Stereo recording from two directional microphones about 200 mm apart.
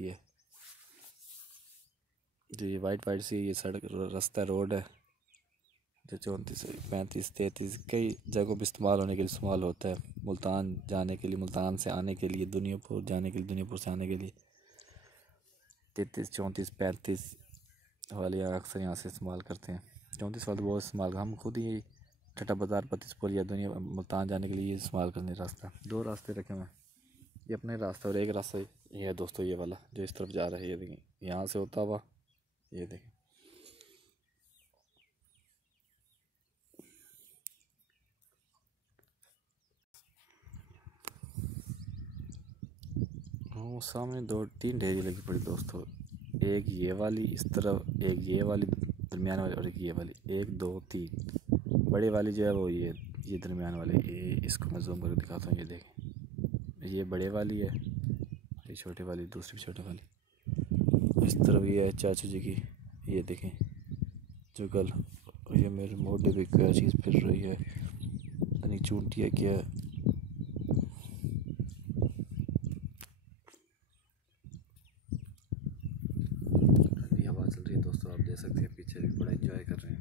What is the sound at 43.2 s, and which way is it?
Speech, 25° right (ahead or behind).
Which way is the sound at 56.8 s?
20° right (ahead or behind).